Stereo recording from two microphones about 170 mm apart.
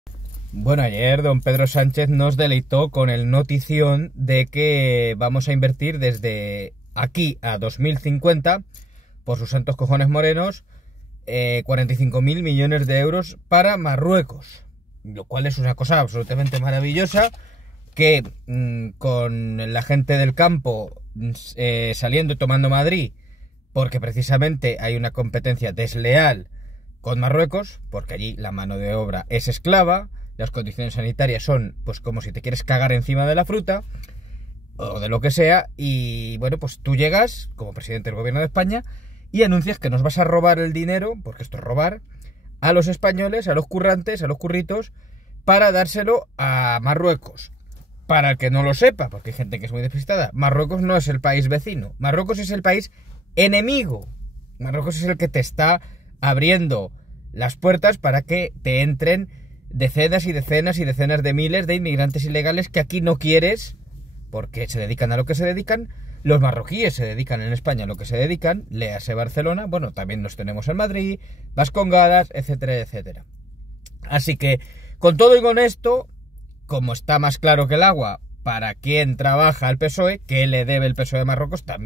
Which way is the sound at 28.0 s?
45° left (ahead or behind).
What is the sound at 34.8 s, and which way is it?
Speech, 40° left (ahead or behind).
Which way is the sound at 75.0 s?
20° right (ahead or behind).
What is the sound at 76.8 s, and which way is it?
Speech, 40° left (ahead or behind).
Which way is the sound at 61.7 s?
45° left (ahead or behind).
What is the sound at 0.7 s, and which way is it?
Speech, 20° right (ahead or behind).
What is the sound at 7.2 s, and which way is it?
Speech, 20° right (ahead or behind).